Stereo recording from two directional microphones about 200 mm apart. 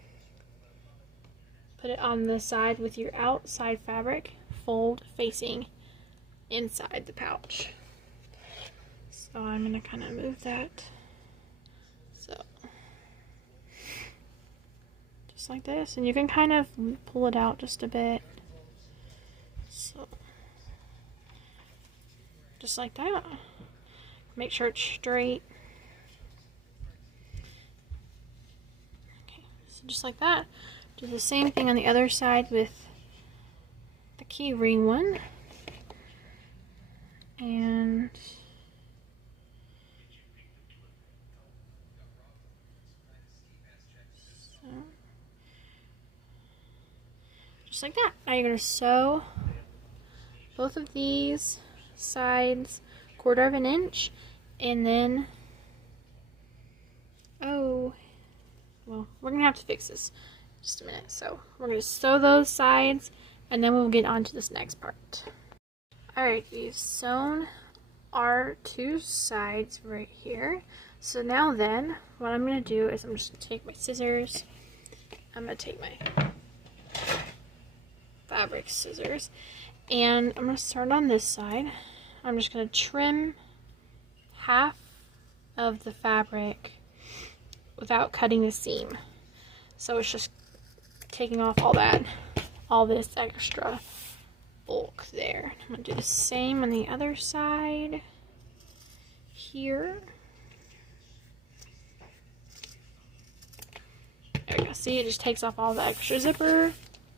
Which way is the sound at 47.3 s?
40° right (ahead or behind).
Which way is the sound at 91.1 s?
35° right (ahead or behind).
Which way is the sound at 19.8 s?
40° right (ahead or behind).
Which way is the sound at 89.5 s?
30° right (ahead or behind).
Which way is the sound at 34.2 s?
35° right (ahead or behind).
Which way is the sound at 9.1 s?
35° right (ahead or behind).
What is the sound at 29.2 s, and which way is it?
A woman's voice, 30° right (ahead or behind).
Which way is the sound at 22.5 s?
35° right (ahead or behind).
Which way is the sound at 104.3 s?
20° right (ahead or behind).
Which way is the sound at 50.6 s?
20° right (ahead or behind).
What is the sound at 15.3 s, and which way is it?
A woman's voice, 35° right (ahead or behind).